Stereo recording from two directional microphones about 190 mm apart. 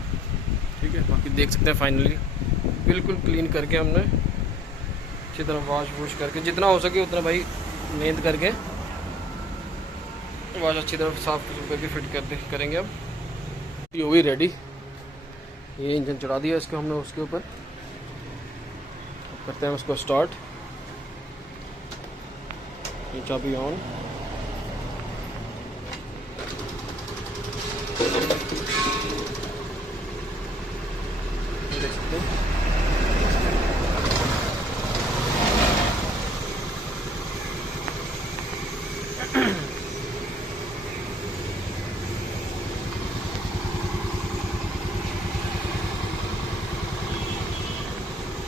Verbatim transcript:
ठीक है। बाकी देख सकते हैं फाइनली बिल्कुल क्लीन करके हमने अच्छी तरह वॉश वॉश करके जितना हो सके उतना भाई मेहनत करके वॉश अच्छी तरह साफ करके फिट कर करेंगे। अब ये हो गई रेडी, ये इंजन चढ़ा दिया इसको हमने उसके ऊपर, करते हैं उसको स्टार्ट। ये चाबी ऑन, देख सकते हैं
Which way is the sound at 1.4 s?
10° left (ahead or behind).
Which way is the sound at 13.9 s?
15° left (ahead or behind).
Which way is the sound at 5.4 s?
5° left (ahead or behind).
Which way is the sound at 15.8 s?
30° left (ahead or behind).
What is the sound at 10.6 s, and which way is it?
Speech, 10° left (ahead or behind).